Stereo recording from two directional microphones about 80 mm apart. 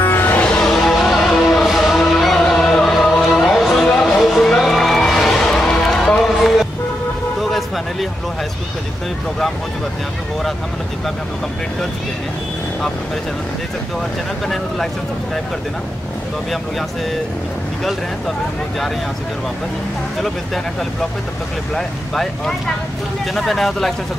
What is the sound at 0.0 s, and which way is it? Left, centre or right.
Music, left.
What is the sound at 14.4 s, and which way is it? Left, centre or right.
Speech, centre.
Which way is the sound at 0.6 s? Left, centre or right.
Centre.